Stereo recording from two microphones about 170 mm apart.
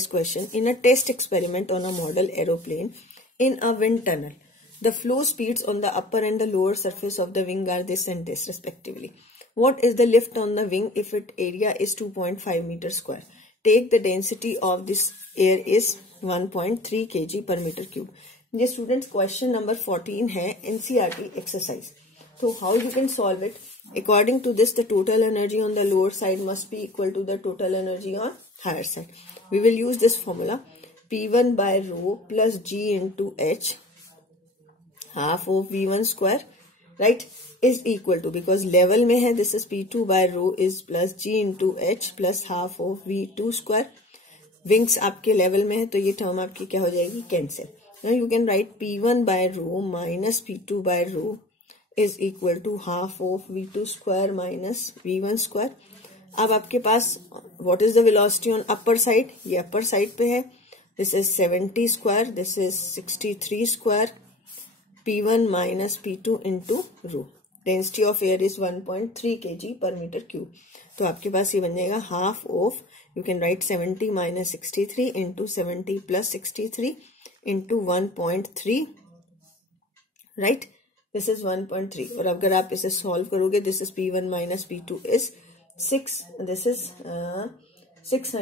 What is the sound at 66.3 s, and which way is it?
A woman's voice, 40° left (ahead or behind).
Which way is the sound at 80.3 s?
45° left (ahead or behind).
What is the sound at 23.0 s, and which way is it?
Speech, 45° left (ahead or behind).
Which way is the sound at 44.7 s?
45° left (ahead or behind).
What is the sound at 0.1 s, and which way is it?
A woman's voice, 40° left (ahead or behind).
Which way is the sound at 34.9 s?
40° left (ahead or behind).